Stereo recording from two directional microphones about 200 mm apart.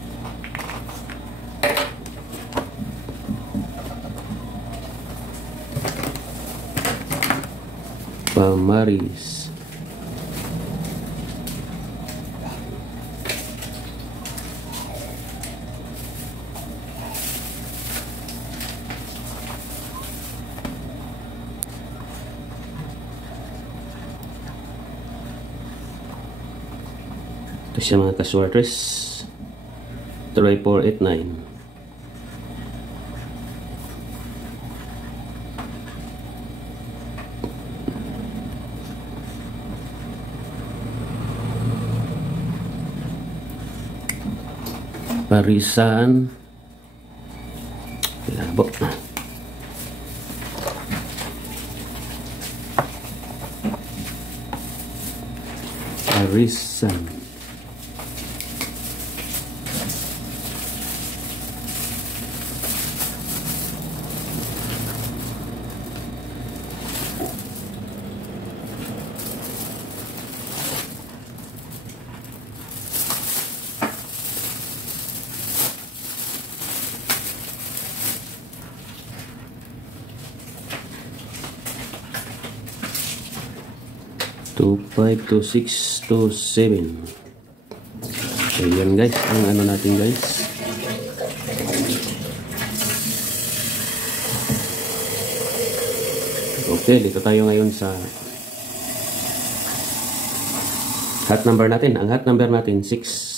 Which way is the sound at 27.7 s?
25° right (ahead or behind).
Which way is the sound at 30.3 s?
25° right (ahead or behind).